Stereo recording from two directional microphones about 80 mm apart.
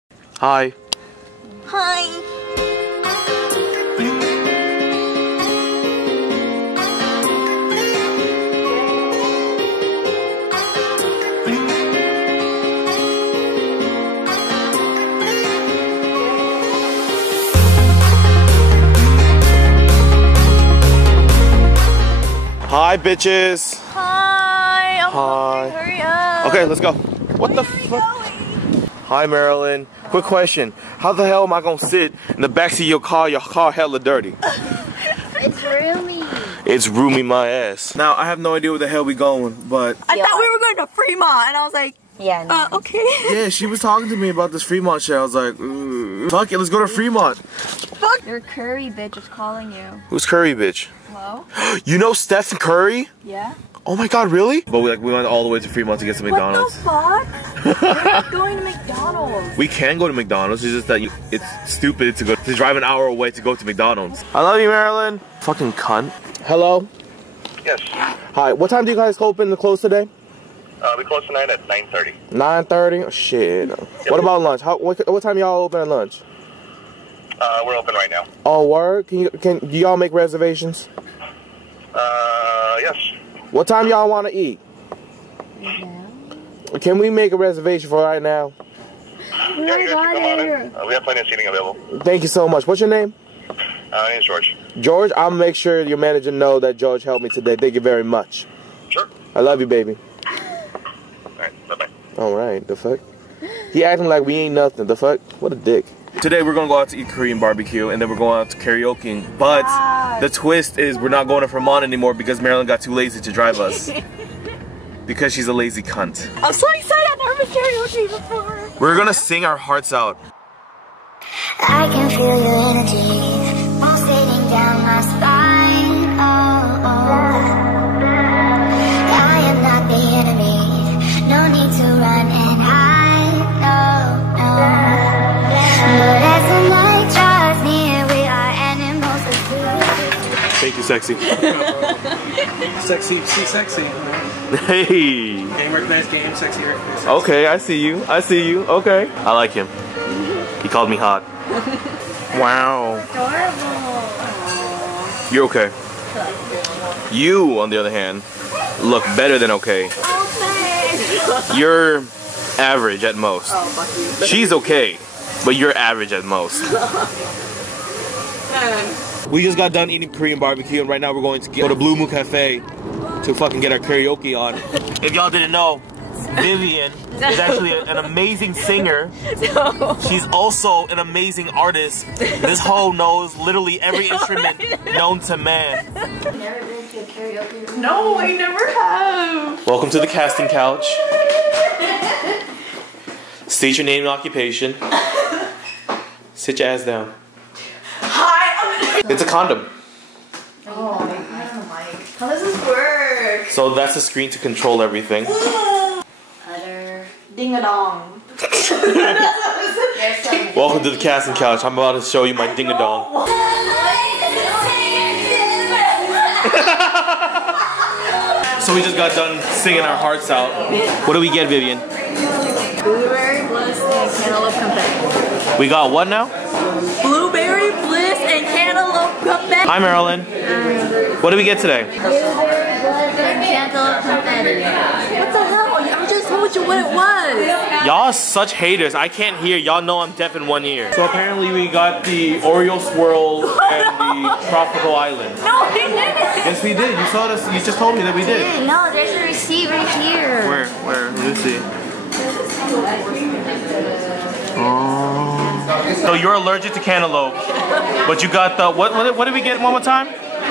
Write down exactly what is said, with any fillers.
Hi. Hi. Hi, bitches. Hi. I'm Hi. Hungry. Hurry up. Okay, let's go. What Where the fuck? Hi, Marilyn. Hi. Quick question. How the hell am I gonna sit in the backseat of your car? Your car hella dirty. It's roomy. It's roomy my ass. Now, I have no idea where the hell we going, but... I yeah. thought we were going to Fremont, and I was like... Yeah, no. Uh, okay. Yeah, she was talking to me about this Fremont shit. I was like, fuck it, let's go to Fremont. Fuck. Your Curry bitch is calling you. Who's Curry bitch? Hello? You know Stephen Curry? Yeah. Oh my god, really? But we like we went all the way to Fremont to get some McDonald's. What the fuck? We're not going to McDonald's. We can go to McDonald's, it's just that you, it's stupid to go to drive an hour away to go to McDonald's. I love you, Marilyn. Fucking cunt. Hello? Yes. Hi, what time do you guys open to close today? Uh, we close tonight at nine thirty. nine thirty? Oh, shit. Yep. What about lunch? How, what, what time y'all open at lunch? Uh, we're open right now. Oh, word? Can you, can, do y'all make reservations? Uh, yes. What time y'all want to eat? Yeah. Can we make a reservation for right now? Yeah, you guys can come on in. Uh, we have plenty of seating available. Thank you so much. What's your name? Uh, my name is George. George, I'll make sure your manager know that George helped me today. Thank you very much. Sure. I love you, baby. Alright, bye-bye. Alright, the fuck? He acting like we ain't nothing. The fuck? What a dick. Today we're gonna go out to eat Korean barbecue and then we're going out to karaoke. But God. The twist is we're not going to Fremont anymore because Marilyn got too lazy to drive us. Because she's a lazy cunt. I'm so excited, I've never been karaoke before. We're gonna sing our hearts out. I can feel your energy pulsating down my spine. Oh, oh. I am not the enemy. No need to run and hide. No, no. But as the night draws near, we are animals of food. Thank you, sexy. Sexy, she's sexy. Hey. Game recognized game, sexy recognized sexy. Okay, I see you. I see you. Okay. I like him. He called me hot. Wow. Adorable. You're okay. You, on the other hand, look better than okay. Okay. You're average at most. Oh, fuck you. She's okay. But you're average at most. We just got done eating Korean barbecue and right now we're going to go to Blue Moon Cafe to fucking get our karaoke on. If y'all didn't know, Vivian is actually an amazing singer. No. She's also an amazing artist. This hoe knows literally every instrument known to man. You've never been to a karaoke room? No, I never have. Welcome to the casting couch. State your name and occupation. Sit your ass down. Hi, I'm It's a condom. Oh, I don't like. How does this work? So that's a screen to control everything. Utter ding a dong. Welcome to the casting couch. I'm about to show you my ding a dong. So we just got done singing our hearts out. What do we get, Vivian? Blueberry bliss and cantaloupe confetti. We got what now? Blueberry bliss and cantaloupe confetti. Hi, Marilyn. Hi. What do we get today? Blueberry bliss and cantaloupe confetti. What the hell? I just told you what it was. Y'all are such haters. I can't hear. Y'all know I'm deaf in one ear. So apparently we got the Oreo swirl and the tropical island. No, we didn't. Yes, we did. You saw this. You just told me that we did. No, there's a receipt right here. Where? Where? Let me see. Oh. So you're allergic to cantaloupe, but you got the what? What did we get one more time?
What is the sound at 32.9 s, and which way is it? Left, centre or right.
Speech, centre.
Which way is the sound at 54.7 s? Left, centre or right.
Right.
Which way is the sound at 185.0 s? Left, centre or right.
Right.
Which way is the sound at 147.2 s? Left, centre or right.
Centre.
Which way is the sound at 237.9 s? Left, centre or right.
Centre.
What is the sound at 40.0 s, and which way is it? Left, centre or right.
A woman's voice, left.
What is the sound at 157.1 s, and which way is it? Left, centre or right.
Speech, centre.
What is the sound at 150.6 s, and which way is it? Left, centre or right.
Speech, centre.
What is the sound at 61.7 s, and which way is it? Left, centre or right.
Speech, left.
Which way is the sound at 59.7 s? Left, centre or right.
Right.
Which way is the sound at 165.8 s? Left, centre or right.
Centre.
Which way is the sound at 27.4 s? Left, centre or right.
Right.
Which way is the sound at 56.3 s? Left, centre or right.
Left.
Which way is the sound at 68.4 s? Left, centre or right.
Right.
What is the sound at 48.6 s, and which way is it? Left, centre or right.
Speech, left.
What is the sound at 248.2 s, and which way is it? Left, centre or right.
A woman's voice, right.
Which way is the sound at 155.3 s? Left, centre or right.
Centre.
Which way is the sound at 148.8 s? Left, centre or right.
Left.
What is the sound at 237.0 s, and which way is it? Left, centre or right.
Chatter, centre.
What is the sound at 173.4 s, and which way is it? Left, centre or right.
Speech, right.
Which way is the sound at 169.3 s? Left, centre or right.
Right.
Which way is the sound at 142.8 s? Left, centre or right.
Left.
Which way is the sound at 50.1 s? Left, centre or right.
Centre.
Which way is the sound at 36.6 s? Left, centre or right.
Centre.